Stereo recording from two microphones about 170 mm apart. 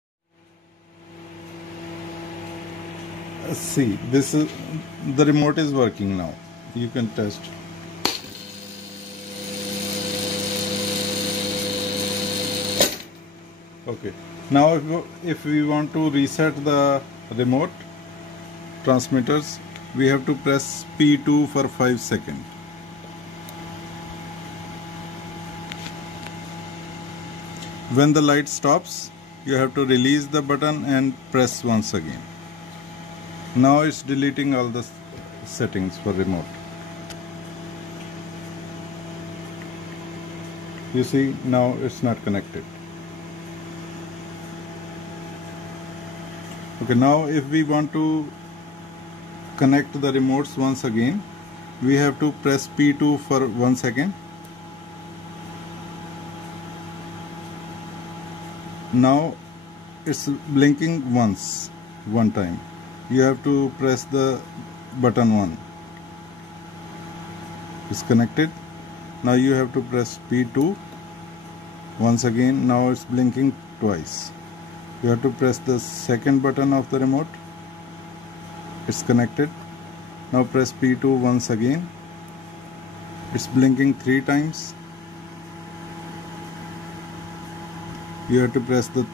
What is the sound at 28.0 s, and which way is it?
A man's voice, 90° left.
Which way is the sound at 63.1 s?
65° left (ahead or behind).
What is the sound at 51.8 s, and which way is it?
Speech, 70° left (ahead or behind).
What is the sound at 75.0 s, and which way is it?
Speech, 65° left (ahead or behind).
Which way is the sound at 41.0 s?
50° left (ahead or behind).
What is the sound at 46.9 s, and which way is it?
Speech, 55° left (ahead or behind).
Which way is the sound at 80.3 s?
70° left (ahead or behind).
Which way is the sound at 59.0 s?
65° left (ahead or behind).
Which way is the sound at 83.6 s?
75° left (ahead or behind).